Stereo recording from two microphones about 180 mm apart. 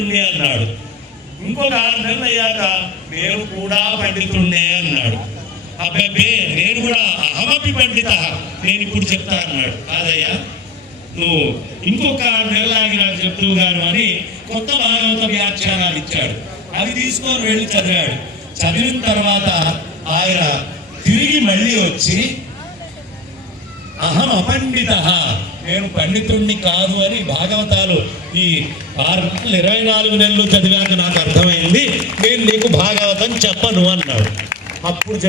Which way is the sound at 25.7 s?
70° right (ahead or behind).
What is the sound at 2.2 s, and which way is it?
A man's voice, 15° right (ahead or behind).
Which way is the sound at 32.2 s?
60° right (ahead or behind).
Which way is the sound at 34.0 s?
20° right (ahead or behind).